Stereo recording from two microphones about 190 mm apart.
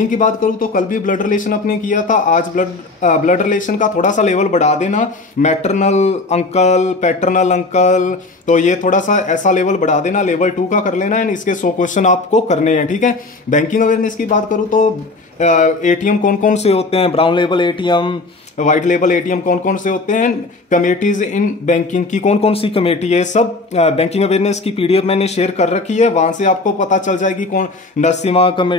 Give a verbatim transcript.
की बात करूं तो कल भी ब्लड रिलेशन अपने किया था, आज ब्लड ब्लड रिलेशन का थोड़ा सा लेवल बढ़ा देना, मैटरनल अंकल, पैटर्नल अंकल, तो ये थोड़ा सा ऐसा लेवल बढ़ा देना, लेवल टू का कर लेना है। इसके सौ क्वेश्चन आपको करने हैं, ठीक है। बैंकिंग अवेयरनेस की बात करूं तो एटीएम कौन कौन से होते हैं, brown label ATM, white label ATM कौन कौन से होते हैं, कमेटीज इन बैंकिंग की कौन कौन सी कमेटी है, सब बैंकिंग अवेयरनेस की पीडीएफ मैंने शेयर कर रखी है, वहां से आपको पता चल जाएगी कौन नरसिम्हा कमेटी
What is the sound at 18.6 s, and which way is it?
Speech, 40° left (ahead or behind).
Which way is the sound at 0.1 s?
45° left (ahead or behind).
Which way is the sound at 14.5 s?
45° left (ahead or behind).